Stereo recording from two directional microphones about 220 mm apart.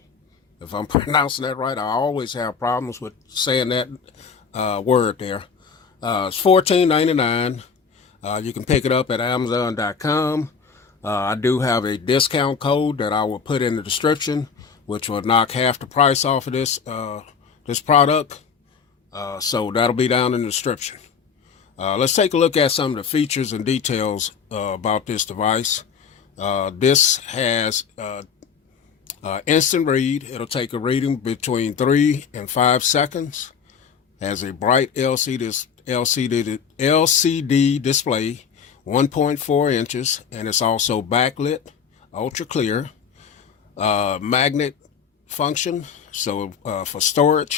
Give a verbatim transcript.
If I'm pronouncing that right, I always have problems with saying that uh, word there. Uh, it's fourteen ninety-nine. Uh, you can pick it up at amazon dot com. Uh, I do have a discount code that I will put in the description, which will knock half the price off of this uh, this product. Uh, so that'll be down in the description. Uh, let's take a look at some of the features and details uh, about this device. Uh, this has uh, uh, instant read. It'll take a reading between three and five seconds. Has a bright L C D, L C D, L C D display, one point four inches, and it's also backlit, ultra clear. Uh, magnet function, so uh, for storage.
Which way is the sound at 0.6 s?
20° left (ahead or behind).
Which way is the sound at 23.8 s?
30° left (ahead or behind).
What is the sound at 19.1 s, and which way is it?
Speech, 15° left (ahead or behind).